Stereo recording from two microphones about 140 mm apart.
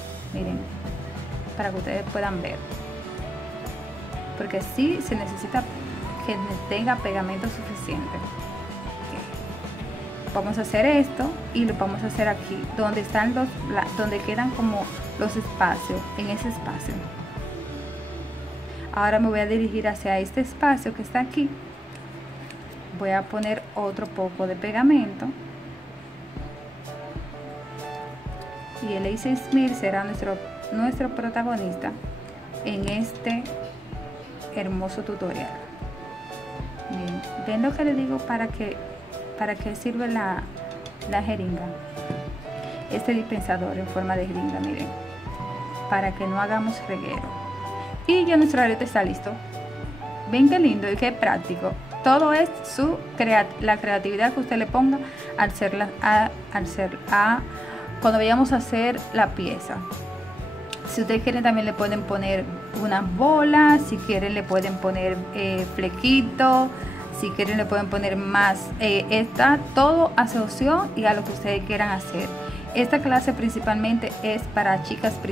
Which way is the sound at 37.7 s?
Centre (ahead or behind).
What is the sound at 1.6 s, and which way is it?
Speech, centre (ahead or behind).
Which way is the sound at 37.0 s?
Centre (ahead or behind).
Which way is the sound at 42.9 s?
Centre (ahead or behind).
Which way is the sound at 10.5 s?
Centre (ahead or behind).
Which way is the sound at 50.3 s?
5° left (ahead or behind).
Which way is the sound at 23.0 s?
Centre (ahead or behind).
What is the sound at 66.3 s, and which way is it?
Speech, 15° right (ahead or behind).